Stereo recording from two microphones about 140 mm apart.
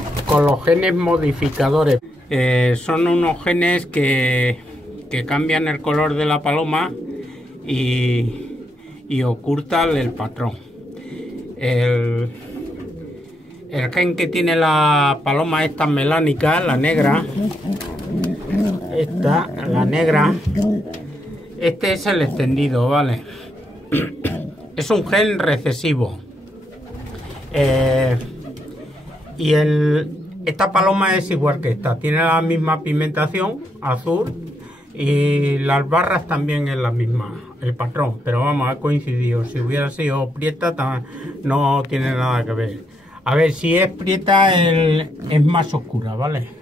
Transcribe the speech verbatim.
con los genes modificadores. Eh, son unos genes que, que cambian el color de la paloma y, y ocultan el patrón. El, el gen que tiene la paloma esta melánica, la negra, esta, la negra, este es el extendido, ¿vale? Es un gen recesivo. Eh, y el, esta paloma es igual que esta, tiene la misma pigmentación azul y las barras también es la misma, el patrón, pero vamos, ha coincidido. Si hubiera sido prieta no tiene nada que ver. A ver, si es prieta el, es más oscura, ¿vale?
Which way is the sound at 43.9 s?
35° right (ahead or behind).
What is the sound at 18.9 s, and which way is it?
Speech, 5° right (ahead or behind).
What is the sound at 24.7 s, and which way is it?
Speech, centre (ahead or behind).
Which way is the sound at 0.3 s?
10° right (ahead or behind).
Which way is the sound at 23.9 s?
15° left (ahead or behind).